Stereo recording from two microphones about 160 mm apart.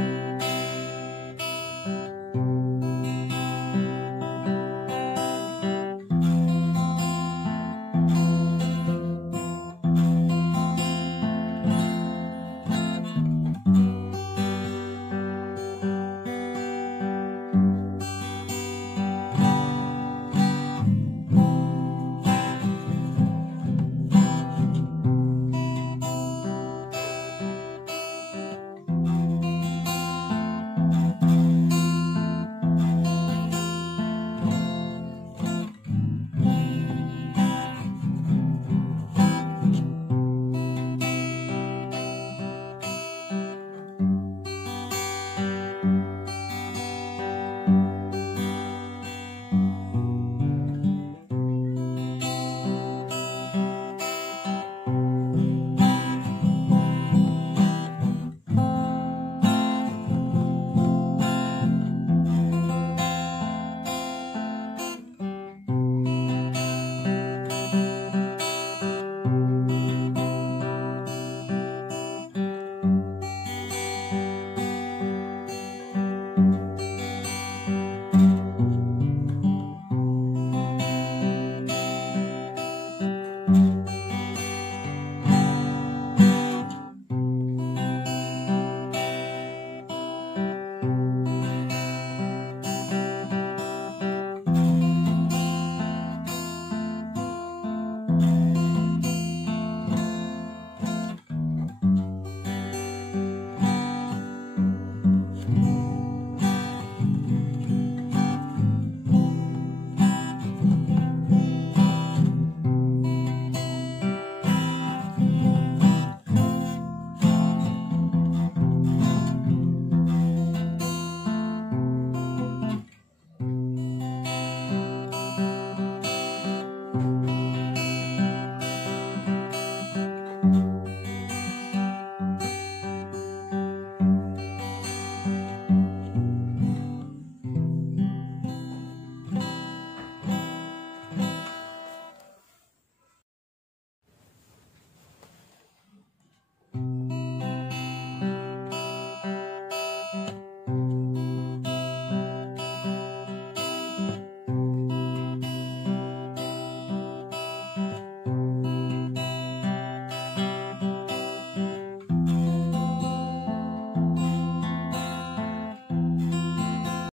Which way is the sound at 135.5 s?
40° left (ahead or behind).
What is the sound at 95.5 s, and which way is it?
Music, 30° left (ahead or behind).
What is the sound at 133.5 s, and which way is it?
Music, 30° left (ahead or behind).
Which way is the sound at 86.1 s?
30° left (ahead or behind).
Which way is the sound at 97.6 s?
30° left (ahead or behind).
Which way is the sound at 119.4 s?
35° left (ahead or behind).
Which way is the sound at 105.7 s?
25° left (ahead or behind).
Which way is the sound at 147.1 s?
30° left (ahead or behind).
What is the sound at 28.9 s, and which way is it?
Music, 30° left (ahead or behind).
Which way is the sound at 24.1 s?
35° left (ahead or behind).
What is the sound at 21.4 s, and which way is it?
Music, 30° left (ahead or behind).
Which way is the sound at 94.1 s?
30° left (ahead or behind).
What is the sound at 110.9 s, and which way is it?
Music, 30° left (ahead or behind).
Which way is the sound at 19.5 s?
30° left (ahead or behind).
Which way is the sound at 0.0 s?
30° left (ahead or behind).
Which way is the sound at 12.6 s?
30° left (ahead or behind).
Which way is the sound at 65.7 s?
30° left (ahead or behind).